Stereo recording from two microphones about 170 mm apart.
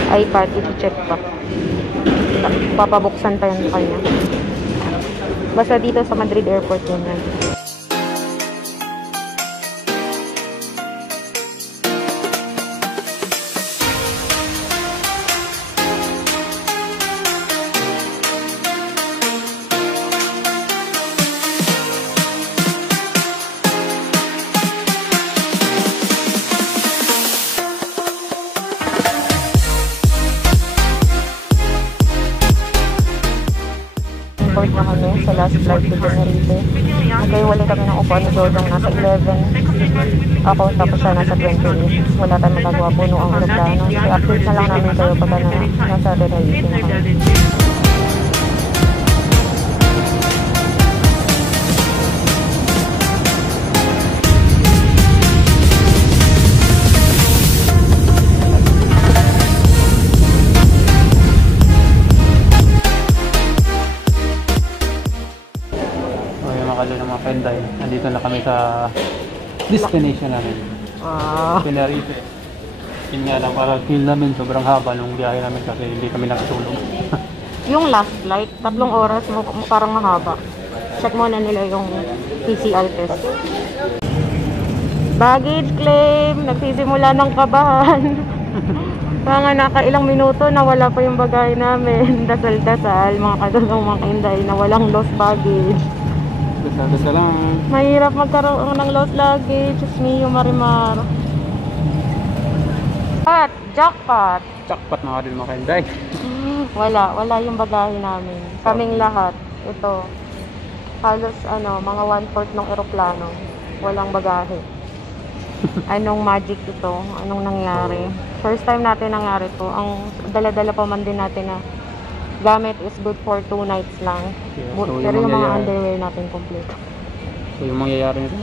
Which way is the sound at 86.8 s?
5° left (ahead or behind).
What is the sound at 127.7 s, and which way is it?
Speech, 10° right (ahead or behind).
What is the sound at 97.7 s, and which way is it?
Speech, 5° left (ahead or behind).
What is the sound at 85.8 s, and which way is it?
Music, centre (ahead or behind).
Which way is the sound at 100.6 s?
15° left (ahead or behind).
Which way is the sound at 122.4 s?
10° left (ahead or behind).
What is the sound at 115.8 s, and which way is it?
Speech, 10° left (ahead or behind).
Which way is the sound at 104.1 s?
15° left (ahead or behind).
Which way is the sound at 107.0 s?
10° left (ahead or behind).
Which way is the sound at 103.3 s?
5° left (ahead or behind).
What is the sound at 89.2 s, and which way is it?
Speech, centre (ahead or behind).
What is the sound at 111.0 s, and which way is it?
Speech, 20° left (ahead or behind).